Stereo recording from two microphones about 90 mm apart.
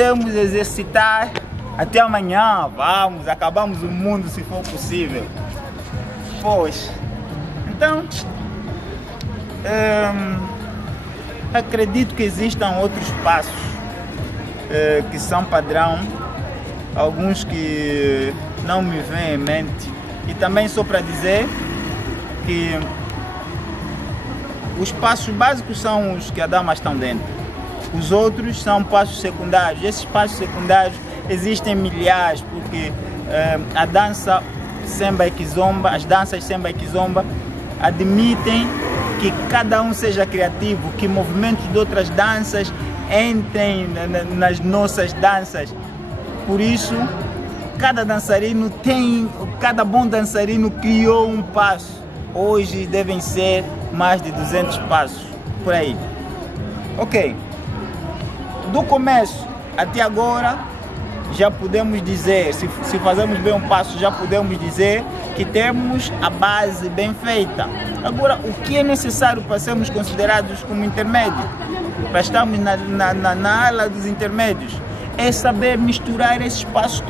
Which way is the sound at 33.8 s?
5° left (ahead or behind).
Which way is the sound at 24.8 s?
Centre (ahead or behind).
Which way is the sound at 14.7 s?
10° left (ahead or behind).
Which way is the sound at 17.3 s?
Centre (ahead or behind).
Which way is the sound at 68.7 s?
10° left (ahead or behind).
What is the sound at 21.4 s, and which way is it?
Vehicle, 20° left (ahead or behind).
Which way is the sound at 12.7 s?
15° left (ahead or behind).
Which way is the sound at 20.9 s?
5° left (ahead or behind).